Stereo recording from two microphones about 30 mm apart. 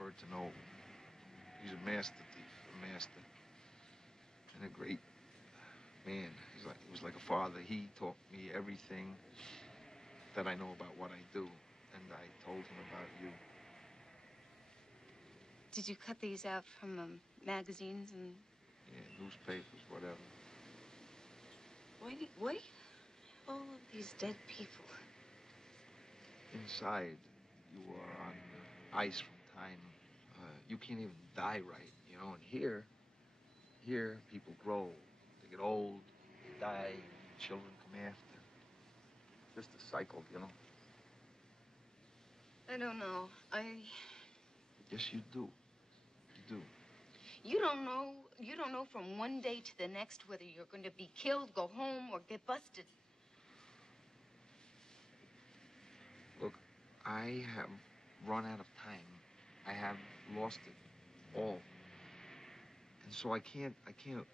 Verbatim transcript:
to know he's a master thief, a master, and a great man. He's like, he was like a father. He taught me everything that I know about what I do, and I told him about you. Did you cut these out from um, magazines and... Yeah, newspapers, whatever. Why do you, why do you have all of these dead people? Inside, you are on ice from time. Uh, you can't even die right, you know. And here, here, people grow. They get old, they die, children come after. Just a cycle, you know. I don't know. I... Yes, you do. You do. You don't know, you don't know from one day to the next whether you're going to be killed, go home, or get busted. Look, I have run out of time. I have lost it all. And so I can't, I can't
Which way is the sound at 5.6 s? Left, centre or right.
Left.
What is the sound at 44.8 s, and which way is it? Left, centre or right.
A woman's voice, left.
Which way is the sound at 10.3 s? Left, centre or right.
Centre.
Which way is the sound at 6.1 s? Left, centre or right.
Centre.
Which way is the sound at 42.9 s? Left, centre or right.
Centre.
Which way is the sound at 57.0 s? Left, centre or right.
Centre.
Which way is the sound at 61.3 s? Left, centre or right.
Centre.